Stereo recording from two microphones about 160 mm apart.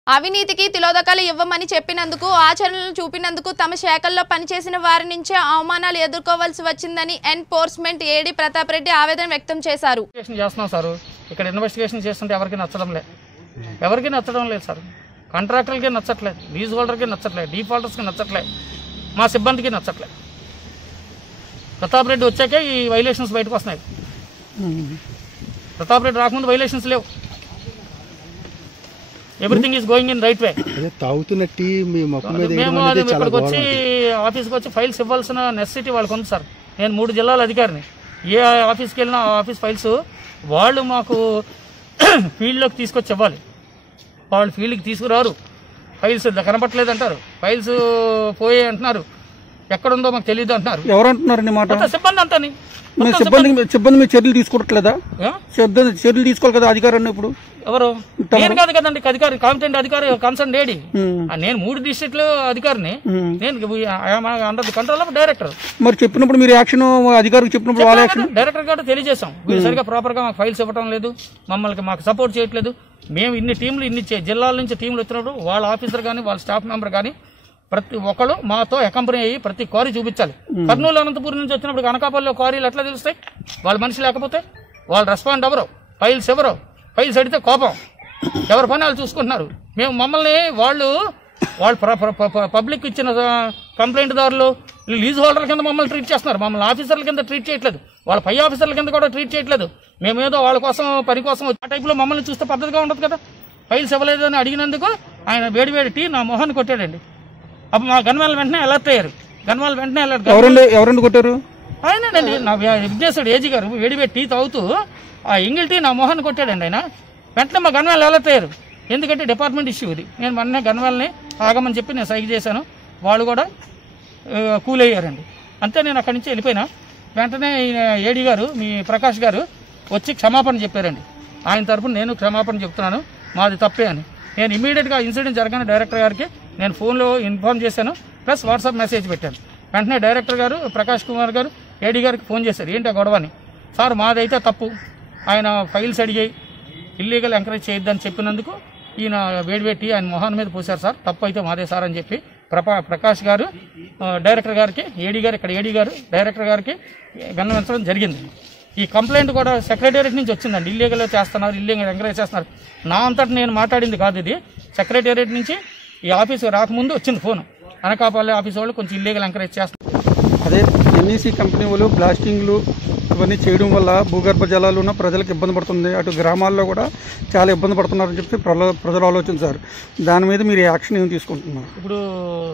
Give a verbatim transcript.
అవినీతికి తిలోదకాలు ఇవ్వమని చెప్పినందుకు ఆచరణలు చూపినందుకు తమ శాఖల్లో పనిచేసిన వారి నుంచే అవమానాలు ఎదుర్కోవాల్సి వచ్చిందని ఎన్ఫోర్స్మెంట్ ఏడీ ప్రతాప్ రెడ్డి ఆవేదన వ్యక్తం చేశారు. చేస్తున్నాం సార్, ఇక్కడ ఇన్వెస్టిగేషన్ చేస్తుంటే ఎవరికి నచ్చడం లేదు, ఎవరికి నచ్చడం లేదు సార్. కాంట్రాక్టర్లకి నచ్చట్లేదు, లీజ్ హోల్డర్కి నచ్చట్లేదు, డీఫాల్టర్స్కి నచ్చట్లేదు, మా సిబ్బందికి నచ్చట్లేదు. ప్రతాప్ రెడ్డి వచ్చాకే ఈ వైలేషన్స్ బయటకు వస్తున్నాయి. ప్రతాప్ రెడ్డి రాకముందు వైలేషన్స్ లేవు. Everything is going in right way. మేము ఇక్కడికి వచ్చి ఆఫీస్కి వచ్చి ఫైల్స్ ఇవ్వాల్సిన నెసెసిటీ వాళ్ళకి ఉంది సార్. నేను మూడు జిల్లాల అధికారిని, ఏ ఆఫీస్కి వెళ్ళినా ఆ ఆఫీస్ ఫైల్స్ వాళ్ళు మాకు ఫీల్డ్లోకి తీసుకొచ్చి ఇవ్వాలి. వాళ్ళు ఫీల్డ్కి తీసుకురారు, ఫైల్స్ కనపట్లేదు అంటారు, ఫైల్స్ పోయే అంటున్నారు, ఎక్కడుందో మాకు తెలియదు అంటున్నారు. ఎవరు అంటున్నారు? సిబ్బంది అంతా. సిబ్బంది సిబ్బంది మీరు చర్యలు తీసుకోవట్లేదా? చర్యలు తీసుకోవాలి కదా అధికారాన్ని. ఇప్పుడు ఎవరు? నేను కాదు కదండి అధికారి, కాంపిటెంట్ అధికారి కన్సర్న్ ఏడీ. నేను మూడు డిస్ట్రిక్ట్ అధికారిని, నేను under the control of director. మరి చెప్పినప్పుడు మీరు యాక్షన్ అధికారికి చెప్పినప్పుడు వాళ్ళ యాక్షన్ డైరెక్టర్ గారు తెలియజేశాం. మీరు సరిగా ప్రాపర్ గా మాకు ఫైల్స్ ఇవ్వడం లేదు, మమ్మల్ని మాకు సపోర్ట్ చేయట్లేదు. మేము ఇన్ని టీంలు ఇన్ని జిల్లాల నుంచి టీంలు వచ్చినప్పుడు వాళ్ళ ఆఫీసర్ కానీ వాళ్ళ స్టాఫ్ మెంబర్ కానీ ప్రతి ఒక్కరు మాతో అకంపెనీ అయ్యి ప్రతి క్వారీ చూపించాలి. కర్నూలు అనంతపురం నుంచి వచ్చినప్పుడు అనకాపల్లిలో క్వారీలు ఎట్లా తెలుస్తాయి? వాళ్ళ మనిషి లేకపోతే వాళ్ళు రెస్పాండ్ ఎవరు, ఫైల్స్ ఎవరు, ఫైల్స్ అడిగితే కోపం, ఎవరి పని వాళ్ళు చూసుకుంటున్నారు. మేము మమ్మల్ని వాళ్ళు వాళ్ళు పబ్లిక్ ఇచ్చిన కంప్లైంట్ దారులు లీజ్ హోల్డర్ కింద మమ్మల్ని ట్రీట్ చేస్తున్నారు. మమ్మల్ని ఆఫీసర్ల కింద ట్రీట్ చేయట్లేదు, వాళ్ళ పై ఆఫీసర్ల కింద కూడా ట్రీట్ చేయట్లేదు. మేమేదో వాళ్ళ కోసం పని కోసం ఆ టైప్లో మమ్మల్ని చూస్తే పద్ధతిగా ఉండదు కదా. ఫైల్స్ ఇవ్వలేదు అని అడిగినందుకు ఆయన వేడి వేడి టీ నా మొహాన్ని కొట్టాడండి. అప్పుడు మా గన్వాళ్ళు వెంటనే అలర్ట్ అయ్యారు. గన్వాళ్ళు వెంటనే అలర్ట్. ఎవరండి కొట్టారు? ఆయనండి, నా విజ్ఞేశ్వరుడు ఏజీ గారు వేడి వేడి టీ తాగుతూ ఆ ఇంగిల్ టీ నా మొహాన్ని కొట్టాడండి ఆయన. వెంటనే మా గన్వాళ్ళు అలర్ట్ అయ్యారు. ఎందుకంటే డిపార్ట్మెంట్ ఇష్యూ ఇది. నేను వెంటనే గన్వాళ్ళని ఆగమని చెప్పి నేను సైక్ చేశాను, వాళ్ళు కూడా కూల్ అయ్యారండి. అంతే, నేను అక్కడి నుంచి వెళ్ళిపోయినా. వెంటనే ఏడీ గారు మీ ప్రకాష్ గారు వచ్చి క్షమాపణ చెప్పారండి. ఆయన తరఫున నేను క్షమాపణ చెప్తున్నాను, మాది తప్పే అని. నేను ఇమీడియట్గా ఇన్సిడెంట్ జరగానే డైరెక్టర్ గారికి నేను ఫోన్లో ఇన్ఫార్మ్ చేశాను, ప్లస్ వాట్సాప్ మెసేజ్ పెట్టాను. వెంటనే డైరెక్టర్ గారు ప్రకాష్ కుమార్ గారు ఏడీ గారికి ఫోన్ చేశారు, ఏంటి ఆ గొడవని. సార్ మాదైతే తప్పు, ఆయన ఫైల్స్ అడిగాయి, ఇల్లీగల్ ఎంకరేజ్ చేయొద్దని చెప్పినందుకు ఈయన వేడివేటి ఆయన మొహాన్ మీద పోశారు సార్, తప్పు అయితే మాదే సార్ అని చెప్పి ప్రపా ప్రకాష్ గారు డైరెక్టర్ గారికి ఏడీ గారు ఇక్కడ ఏడీ గారు డైరెక్టర్ గారికి విన్నవించడం జరిగింది. ఈ కంప్లైంట్ కూడా సెక్రటేరియట్ నుంచి వచ్చిందండి. ఇల్లీగల్ చేస్తున్నారు, ఇల్లీగల్ ఎంకరేజ్ చేస్తున్నారు. నా అంతటి నేను మాట్లాడింది కాదు ఇది, సెక్రటేరియట్ నుంచి ఈ ఆఫీసు రాకముందు వచ్చింది ఫోన్. అనకాపల్లి ఆఫీస్ వాళ్ళు కొంచెం ఇల్లీగల్ ఎంకరేజ్ చేస్తారు. అదే ఎన్ఈసీ కంపెనీ వాళ్ళు బ్లాస్టింగ్లు అవన్నీ చేయడం వల్ల భూగర్భ జలాలు ఉన్న ప్రజలకు ఇబ్బంది పడుతుంది, అటు గ్రామాల్లో కూడా చాలా ఇబ్బంది పడుతున్నారని చెప్పి ప్రజలు ఆలోచించారు. దాని మీద మీరు యాక్షన్ ఏమి తీసుకుంటున్నారు? ఇప్పుడు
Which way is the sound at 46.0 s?
5° left (ahead or behind).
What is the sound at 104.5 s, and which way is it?
Speech, 5° left (ahead or behind).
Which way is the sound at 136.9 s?
5° left (ahead or behind).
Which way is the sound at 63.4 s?
5° left (ahead or behind).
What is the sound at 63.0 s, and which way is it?
Speech, 20° left (ahead or behind).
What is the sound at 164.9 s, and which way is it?
Speech, 5° left (ahead or behind).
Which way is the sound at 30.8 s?
40° right (ahead or behind).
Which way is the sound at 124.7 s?
5° left (ahead or behind).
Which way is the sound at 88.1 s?
15° left (ahead or behind).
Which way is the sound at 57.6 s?
5° left (ahead or behind).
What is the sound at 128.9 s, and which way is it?
Speech, 25° right (ahead or behind).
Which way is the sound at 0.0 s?
Centre (ahead or behind).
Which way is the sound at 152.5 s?
25° right (ahead or behind).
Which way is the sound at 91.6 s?
Centre (ahead or behind).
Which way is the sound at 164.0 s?
30° right (ahead or behind).